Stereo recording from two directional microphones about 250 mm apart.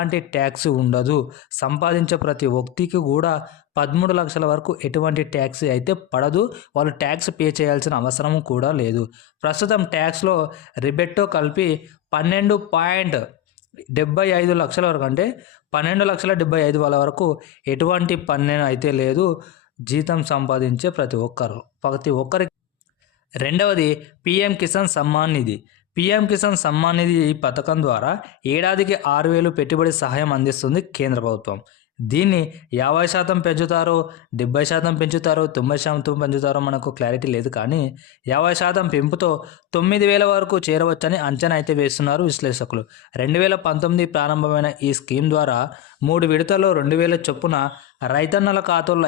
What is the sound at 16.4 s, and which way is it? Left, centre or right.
Speech, left.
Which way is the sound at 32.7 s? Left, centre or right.
Left.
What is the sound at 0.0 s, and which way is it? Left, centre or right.
Speech, left.